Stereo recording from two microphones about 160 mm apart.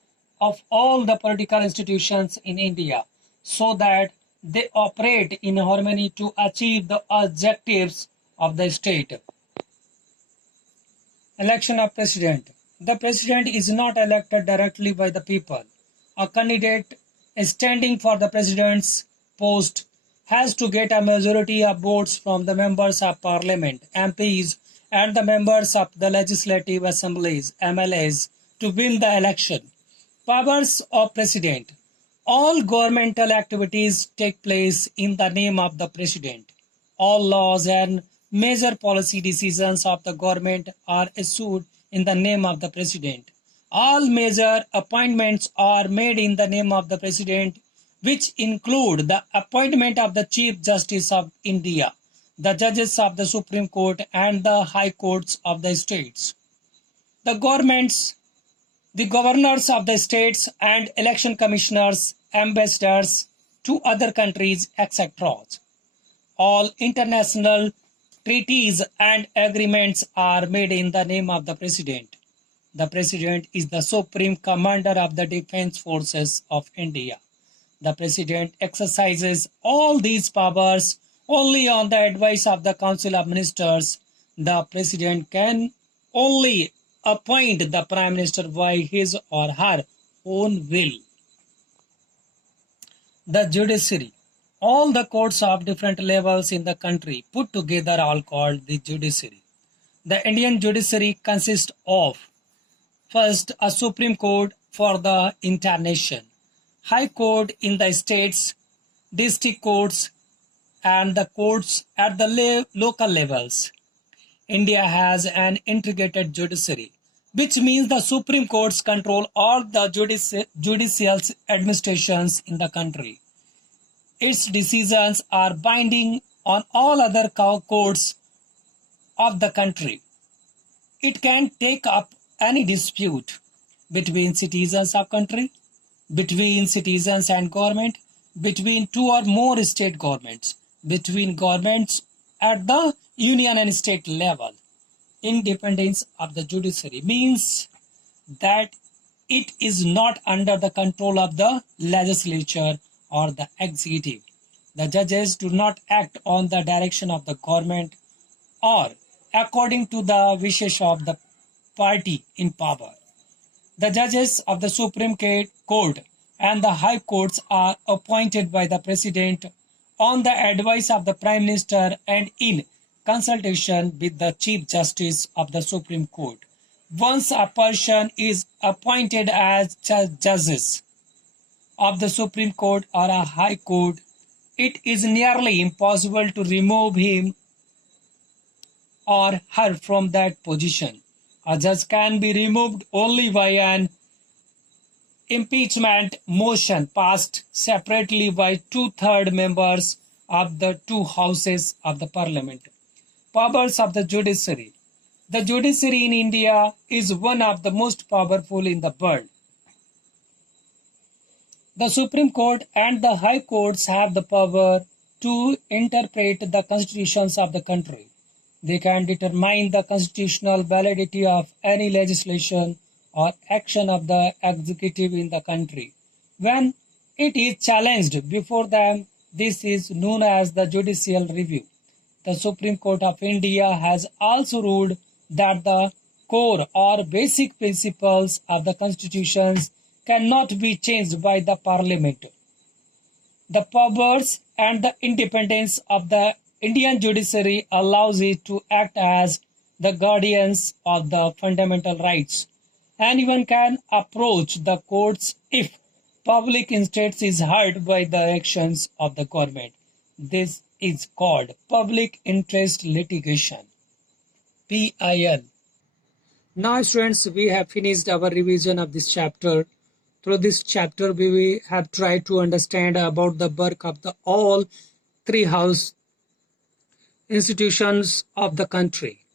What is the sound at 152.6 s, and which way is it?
Speech, 30° left (ahead or behind).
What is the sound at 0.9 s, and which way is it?
Speech, 35° left (ahead or behind).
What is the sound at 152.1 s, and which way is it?
Speech, 55° left (ahead or behind).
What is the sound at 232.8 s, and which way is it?
Speech, 50° left (ahead or behind).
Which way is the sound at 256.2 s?
55° left (ahead or behind).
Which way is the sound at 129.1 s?
20° left (ahead or behind).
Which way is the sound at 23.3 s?
55° left (ahead or behind).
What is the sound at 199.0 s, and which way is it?
A man's voice, 60° left (ahead or behind).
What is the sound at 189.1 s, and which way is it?
Speech, 30° left (ahead or behind).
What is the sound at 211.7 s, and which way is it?
Speech, 45° left (ahead or behind).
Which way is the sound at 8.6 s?
70° left (ahead or behind).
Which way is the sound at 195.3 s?
30° left (ahead or behind).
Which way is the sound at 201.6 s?
60° left (ahead or behind).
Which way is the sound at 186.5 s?
35° left (ahead or behind).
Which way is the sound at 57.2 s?
55° left (ahead or behind).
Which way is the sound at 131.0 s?
25° left (ahead or behind).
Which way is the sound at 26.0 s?
55° left (ahead or behind).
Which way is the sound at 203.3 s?
55° left (ahead or behind).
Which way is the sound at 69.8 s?
55° left (ahead or behind).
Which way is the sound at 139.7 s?
25° left (ahead or behind).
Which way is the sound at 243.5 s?
50° left (ahead or behind).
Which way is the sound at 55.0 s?
45° left (ahead or behind).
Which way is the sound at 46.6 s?
55° left (ahead or behind).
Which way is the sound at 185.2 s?
50° left (ahead or behind).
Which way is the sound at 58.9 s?
55° left (ahead or behind).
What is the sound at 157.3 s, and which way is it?
Speech, 30° left (ahead or behind).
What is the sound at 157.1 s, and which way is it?
Speech, 55° left (ahead or behind).